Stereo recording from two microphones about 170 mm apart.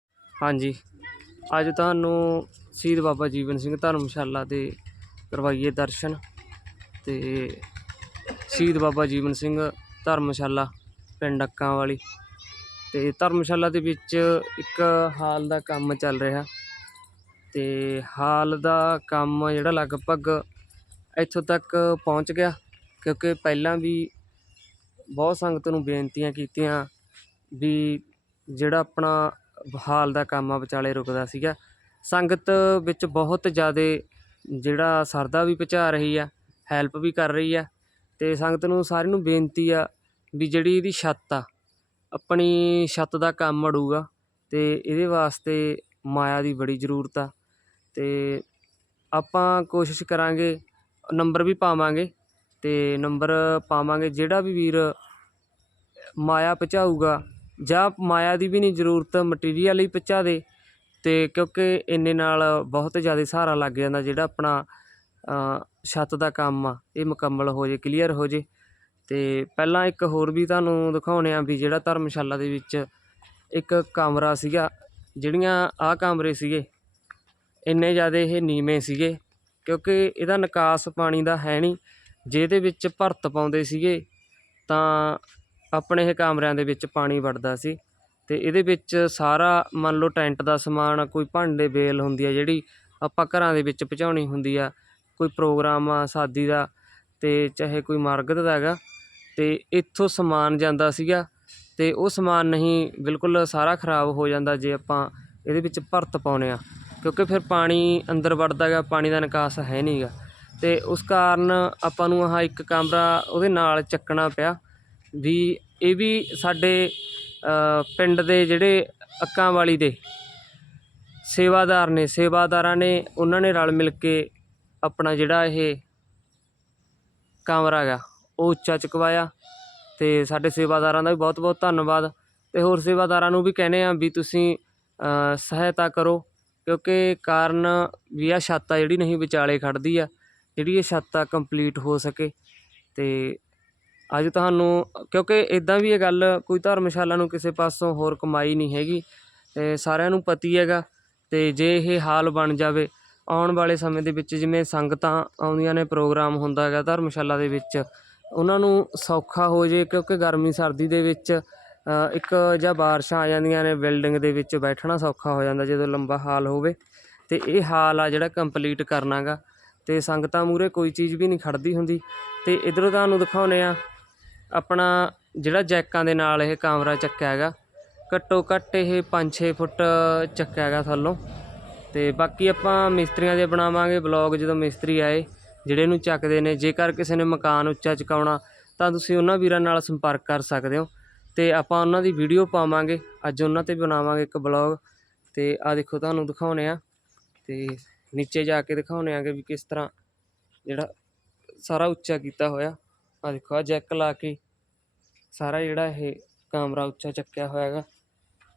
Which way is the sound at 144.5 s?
5° right (ahead or behind).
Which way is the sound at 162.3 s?
20° left (ahead or behind).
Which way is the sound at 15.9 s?
15° left (ahead or behind).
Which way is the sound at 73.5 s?
15° left (ahead or behind).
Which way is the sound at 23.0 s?
Centre (ahead or behind).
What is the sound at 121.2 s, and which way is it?
Speech, 5° left (ahead or behind).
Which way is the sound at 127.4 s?
5° left (ahead or behind).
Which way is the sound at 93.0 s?
Centre (ahead or behind).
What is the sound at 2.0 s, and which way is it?
Mantra, 15° left (ahead or behind).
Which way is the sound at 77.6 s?
5° left (ahead or behind).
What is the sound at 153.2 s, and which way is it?
Speech, 10° right (ahead or behind).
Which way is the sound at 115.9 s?
5° left (ahead or behind).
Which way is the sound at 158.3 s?
25° left (ahead or behind).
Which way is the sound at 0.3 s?
Centre (ahead or behind).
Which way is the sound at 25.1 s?
15° left (ahead or behind).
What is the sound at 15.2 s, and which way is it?
Music, 25° left (ahead or behind).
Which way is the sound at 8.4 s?
5° left (ahead or behind).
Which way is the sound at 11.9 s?
90° left.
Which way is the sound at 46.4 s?
15° left (ahead or behind).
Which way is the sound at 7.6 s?
80° left.